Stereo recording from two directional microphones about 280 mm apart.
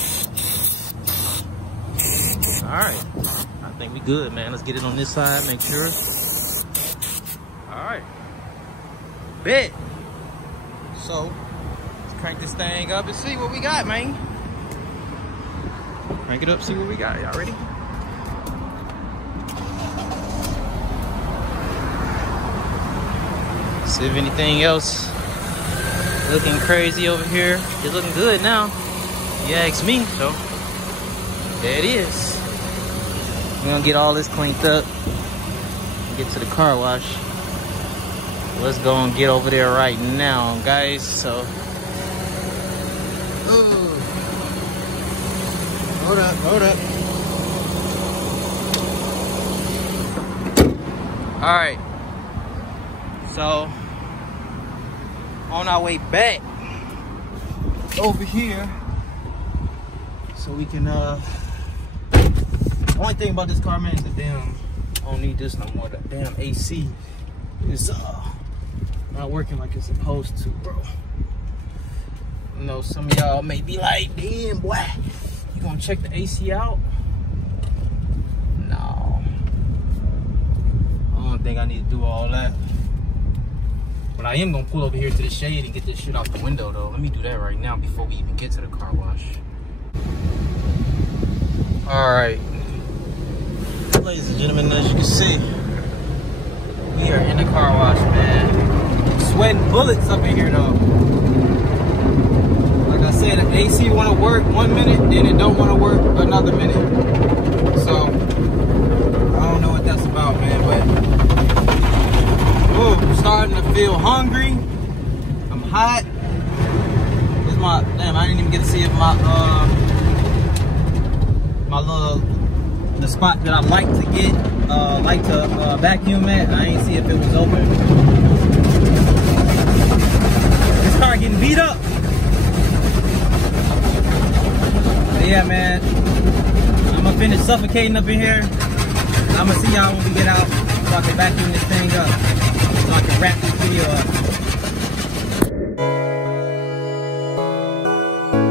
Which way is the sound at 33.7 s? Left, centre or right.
Centre.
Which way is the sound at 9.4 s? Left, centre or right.
Centre.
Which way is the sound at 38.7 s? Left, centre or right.
Centre.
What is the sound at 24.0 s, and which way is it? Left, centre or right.
Speech, centre.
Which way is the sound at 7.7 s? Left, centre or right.
Centre.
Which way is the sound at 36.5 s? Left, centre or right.
Centre.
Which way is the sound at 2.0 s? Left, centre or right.
Centre.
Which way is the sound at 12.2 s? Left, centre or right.
Centre.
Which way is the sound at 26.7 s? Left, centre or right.
Centre.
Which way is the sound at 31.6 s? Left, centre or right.
Centre.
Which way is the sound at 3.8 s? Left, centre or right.
Centre.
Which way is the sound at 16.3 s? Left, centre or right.
Right.